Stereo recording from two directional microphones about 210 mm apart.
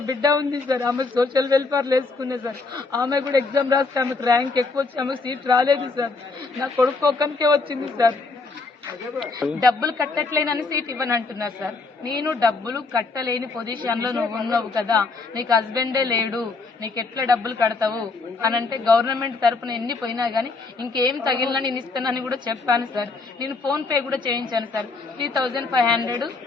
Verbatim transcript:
బిడ్డ ఉంది సార్, ఆమె సోషల్ వెల్ఫేర్ వేసుకునే సార్. ఆమె కూడా ఎగ్జామ్ రాస్తే ఆమెకు ర్యాంక్ ఎక్కువ వచ్చి ఆమెకు సీట్ రాలేదు సార్. నా కొడుకు ఒక్కనికే వచ్చింది సార్. డబ్బులు కట్టట్లేనని సీట్ ఇవ్వని అంటున్నారు సార్. నేను డబ్బులు కట్టలేని పొజిషన్ లో నువ్వు ఉన్నావు కదా, నీకు హస్బెండే లేడు, నీకు ఎట్లా డబ్బులు కడతావు అని అంటే గవర్నమెంట్ తరఫున ఎన్ని పోయినా గానీ ఇంకేం తగిలినా నేను ఇస్తానని కూడా చెప్పాను సార్. నేను ఫోన్ పే కూడా చేయించాను sir. Three thousand five hundred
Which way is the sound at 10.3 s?
15° right (ahead or behind).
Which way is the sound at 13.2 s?
15° right (ahead or behind).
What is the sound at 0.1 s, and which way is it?
A man's voice, 20° right (ahead or behind).